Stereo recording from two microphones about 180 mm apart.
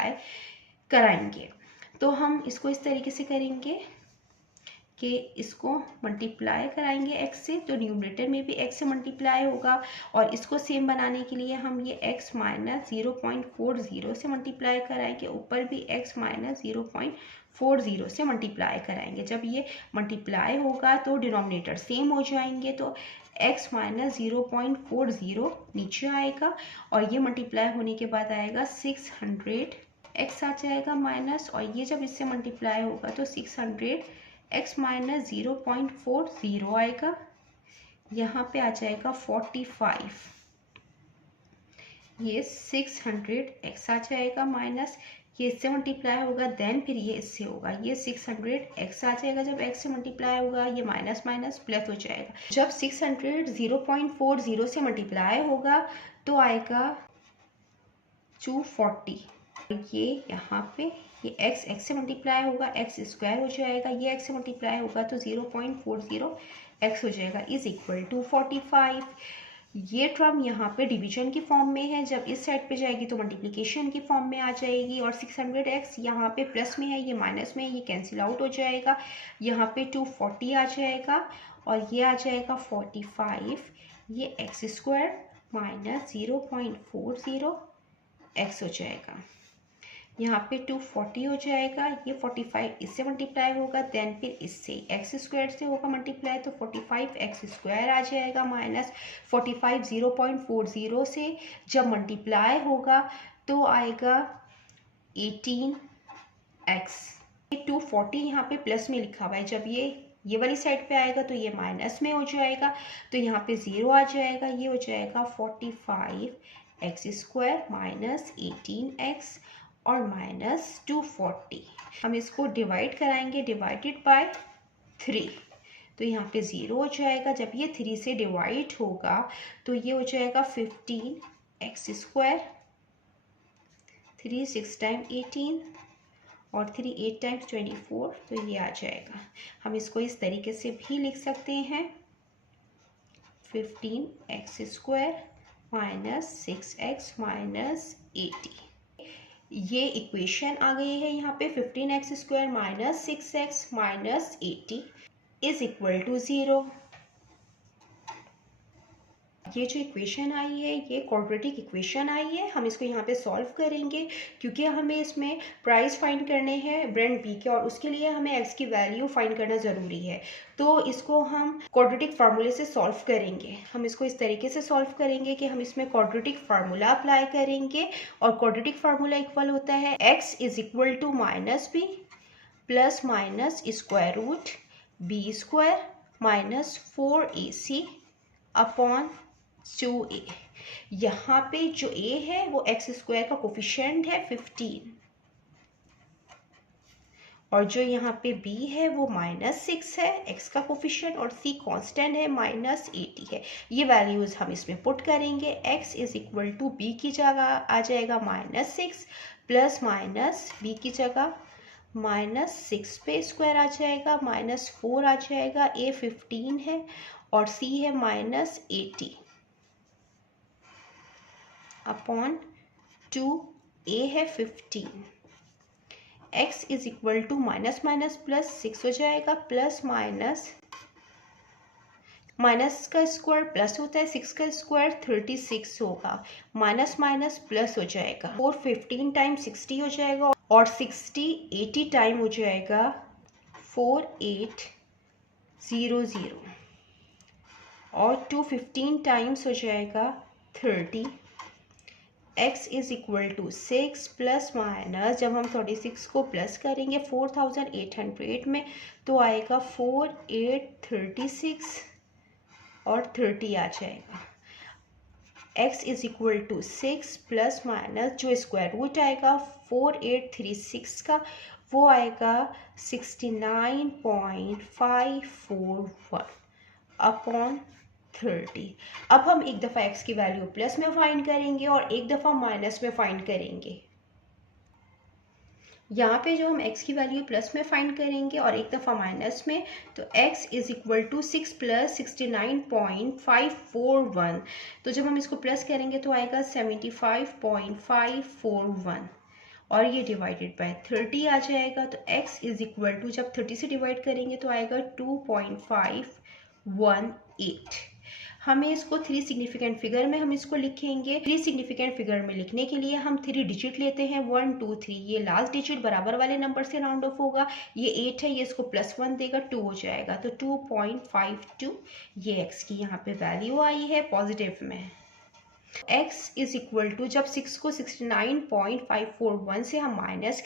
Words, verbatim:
कराएंगे। तो हम इसको इस तरीके से करेंगे कि इसको मल्टीप्लाई कराएंगे x से, तो न्यूमरेटर में भी x से मल्टीप्लाई होगा, और इसको सेम बनाने के लिए हम ये x minus zero point four zero से मल्टीप्लाई कराएंगे, ऊपर भी x minus zero point four zero से मल्टीप्लाई कराएंगे। जब ये मल्टीप्लाई होगा तो डिनोमिनेटर सेम हो जाएंगे, तो x minus zero point four zero नीचे आएगा, और ये मल्टीप्लाई होने के बाद आएगा सिक्स हंड्रेड एक्स आ जाएगा माइनस, और ये जब इससे मल्टीप्लाई होगा तो six hundred x minus zero point four zero आएगा, यहाँ पे आ जाएगा फोर्टी फाइव, ये सिक्स हंड्रेड एक्स आ जाएगा माइनस, ये इससे मल्टीप्लाई होगा देन फिर ये इससे होगा, ये सिक्स हंड्रेड एक्स आ जाएगा, जब x से मल्टीप्लाई होगा ये माइनस माइनस प्लस हो जाएगा। जब six hundred zero point four zero से मल्टीप्लाई होगा तो आएगा टू फोर्टी, ये यहाँ पे ये x x से मल्टीप्लाई होगा x स्क्वायर हो जाएगा, ये x से मल्टीप्लाई होगा तो zero point four zero x हो जाएगा is equal to forty five. ये टर्म यहाँ पे डिवीजन की फॉर्म में है, जब इस साइड पे जाएगी तो मल्टीप्लिकेशन की फॉर्म में आ जाएगी, और सिक्स हंड्रेड एक्स यहाँ पे प्लस में है, ये माइनस में है, ये कैंसिल आउट हो जाएगा, यहाँ पे टू फोर्टी आ जाएगा, और ये आ जाएगा फोर्टी फाइव, ये x square minus zero point four zero x हो जाएगा, यहाँ पे टू फोर्टी हो जाएगा, ये फोर्टी फाइव इससे मल्टीप्लाई होगा देन फिर इससे एक्स स्क्वायर से होगा मल्टीप्लाई, तो फोर्टी फाइव एक्स स्क्वायर आ जाएगा minus forty five zero point four zero से जब मल्टीप्लाई होगा तो आएगा एटीन एक्स। टू फोर्टी यहाँ पे प्लस में लिखा हुआ है, जब ये ये वाली साइड पे आएगा तो ये माइनस में हो जाएगा, तो यहाँ पे ज़ीरो आ जाएगा, ये हो जाएगा forty five x square minus eighteen x और माइनस टू फोर्टी। हम इसको डिवाइड कराएंगे, डिवाइडेड बाय थ्री, तो यहाँ पे ज़ीरो हो जाएगा, जब ये थ्री से डिवाइड होगा तो ये हो जाएगा fifteen x square, three six time eighteen और three eight times twenty four, तो ये आ जाएगा। हम इसको इस तरीके से भी लिख सकते हैं, fifteen x square minus six x minus eighty. ये इक्वेशन आ गई है यहाँ पे fifteen x square minus six x minus eighty is equal to zero. ये जो इक्वेशन आई है ये क्वाड्रेटिक इक्वेशन आई है, हम इसको यहाँ पे सॉल्व करेंगे क्योंकि हमें इसमें प्राइस फाइंड करने हैं ब्रांड बी के, और उसके लिए हमें एक्स की वैल्यू फाइंड करना ज़रूरी है। तो इसको हम क्वाड्रेटिक फार्मूले से सॉल्व करेंगे। हम इसको इस तरीके से सॉल्व करेंगे कि हम इसमें क्वाड्रेटिक फार्मूला अप्लाई करेंगे, और क्वाड्रेटिक फार्मूला इक्वल होता है x is equal to minus B plus minus square root b square minus four A C upon two ए। यहाँ पे जो a है वो एक्स स्क्वायर का कोफिशिएंट है फिफ्टीन और जो यहाँ पे b है वो माइनस सिक्स है x का कोफिशिएंट और c कांस्टेंट है माइनस एटी है। ये वैल्यूज़ हम इसमें पुट करेंगे। x is equal to b की जगह आ जाएगा minus six plus minus b की जगह माइनस सिक्स पे स्क्वायर आ जाएगा माइनस फोर आ जाएगा, a फिफ्टीन है और c है minus eighty upon two a है fifteen. x is equal to minus minus plus six हो जाएगा प्लस माइनस माइनस का स्क्वायर प्लस होता है, सिक्स का स्क्वायर थर्टी सिक्स होगा, माइनस माइनस प्लस हो जाएगा, फोर फिफ्टीन टाइम सिक्सटी हो जाएगा और सिक्सटी एटी टाइम हो जाएगा फोर एट ज़ीरो ज़ीरो और टू फिफ्टीन टाइम्स हो जाएगा thirty. x is equal to six plus minus जब हम थर्टी सिक्स को प्लस करेंगे फोर थाउजेंड एट हंड्रेड में तो आएगा फोर एट थर्टी सिक्स और थर्टी आ जाएगा। x is equal to six plus minus जो स्क्वायर रूट आएगा फोर एट थ्री सिक्स का वो आएगा sixty nine point five four one upon thirty. अब हम एक दफ़ा x की वैल्यू प्लस में फाइंड करेंगे और एक दफ़ा माइनस में फाइंड करेंगे। यहाँ पे जो हम x की वैल्यू प्लस में फाइंड करेंगे और एक दफ़ा माइनस में तो x is equal to six plus sixty nine point five four one, तो जब हम इसको प्लस करेंगे तो आएगा seventy five point five four one और ये डिवाइडेड बाय थर्टी आ जाएगा। तो x इज़ इक्वल टू जब थर्टी से डिवाइड करेंगे तो आएगा two point five one eight. हमें इसको थ्री सिग्निफिकेंट फिगर में हम इसको लिखेंगे। थ्री सिग्निफिकेंट फिगर में लिखने के लिए हम थ्री डिजिट लेते हैं, वन टू थ्री। ये लास्ट डिजिट बराबर वाले नंबर से राउंड ऑफ होगा, ये एट है, ये इसको प्लस वन देगा, टू हो जाएगा, तो टू पॉइंट फाइव टू ये x की यहाँ पे वैल्यू आई है पॉजिटिव में। x इज इक्वल टू जब सिक्स को sixty nine point five four one से हम माइनस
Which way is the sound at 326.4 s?
50° left (ahead or behind).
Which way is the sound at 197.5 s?
45° left (ahead or behind).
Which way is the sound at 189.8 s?
50° left (ahead or behind).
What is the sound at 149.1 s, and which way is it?
Speech, 45° left (ahead or behind).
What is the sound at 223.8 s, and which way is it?
A woman's voice, 45° left (ahead or behind).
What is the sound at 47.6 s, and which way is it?
Speech, 50° left (ahead or behind).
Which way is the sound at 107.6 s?
45° left (ahead or behind).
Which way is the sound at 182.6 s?
50° left (ahead or behind).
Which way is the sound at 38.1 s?
50° left (ahead or behind).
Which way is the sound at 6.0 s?
55° left (ahead or behind).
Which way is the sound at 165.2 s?
40° left (ahead or behind).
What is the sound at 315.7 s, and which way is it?
Speech, 50° left (ahead or behind).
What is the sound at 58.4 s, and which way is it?
Speech, 50° left (ahead or behind).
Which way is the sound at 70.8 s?
50° left (ahead or behind).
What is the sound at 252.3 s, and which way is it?
Speech, 45° left (ahead or behind).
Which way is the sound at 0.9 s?
50° left (ahead or behind).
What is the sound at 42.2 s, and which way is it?
Speech, 50° left (ahead or behind).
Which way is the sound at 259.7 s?
45° left (ahead or behind).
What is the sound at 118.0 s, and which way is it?
A woman's voice, 45° left (ahead or behind).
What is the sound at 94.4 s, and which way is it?
A woman's voice, 50° left (ahead or behind).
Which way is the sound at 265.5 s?
40° left (ahead or behind).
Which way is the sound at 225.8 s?
45° left (ahead or behind).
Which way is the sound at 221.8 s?
45° left (ahead or behind).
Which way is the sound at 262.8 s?
45° left (ahead or behind).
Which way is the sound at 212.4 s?
45° left (ahead or behind).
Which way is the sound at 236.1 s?
45° left (ahead or behind).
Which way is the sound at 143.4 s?
45° left (ahead or behind).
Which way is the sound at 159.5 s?
45° left (ahead or behind).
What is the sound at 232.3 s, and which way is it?
A woman's voice, 45° left (ahead or behind).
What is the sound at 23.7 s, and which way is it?
A woman's voice, 50° left (ahead or behind).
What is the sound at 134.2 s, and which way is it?
A woman's voice, 45° left (ahead or behind).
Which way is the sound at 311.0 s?
50° left (ahead or behind).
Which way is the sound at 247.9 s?
50° left (ahead or behind).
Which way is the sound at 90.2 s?
50° left (ahead or behind).